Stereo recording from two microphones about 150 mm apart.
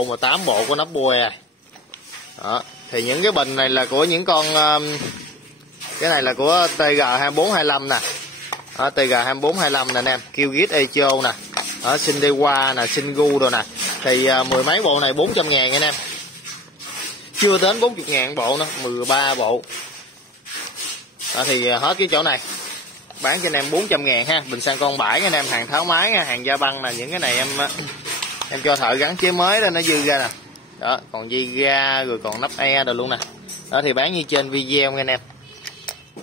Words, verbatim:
mà tám bộ của nắp bue. Đó. Thì những cái bình này là của những con, cái này là của T G hai bốn hai lăm nè. Đó, T G hai bốn hai lăm nè anh em, Killgit Echo nè, ở Sindewa nè, Singu rồi nè. Thì uh, mười mấy bộ này bốn trăm ngàn anh em. Chưa đến bốn mươi ngàn bộ nữa, mười ba bộ. Đó, thì uh, hết cái chỗ này. Bán cho anh em bốn trăm ngàn ha. Bình xăng con bãi anh em, hàng tháo máy, hàng da băng nè. Những cái này em em cho thợ gắn chế mới đó, nó dư ra nè. Đó, còn dây ga rồi còn nắp e rồi luôn nè. Đó thì bán như trên video nha anh em.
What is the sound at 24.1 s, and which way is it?
A man's voice, 30° left (ahead or behind).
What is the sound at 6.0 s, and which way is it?
Speech, 20° left (ahead or behind).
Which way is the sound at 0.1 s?
40° left (ahead or behind).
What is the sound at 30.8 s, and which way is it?
Speech, 30° left (ahead or behind).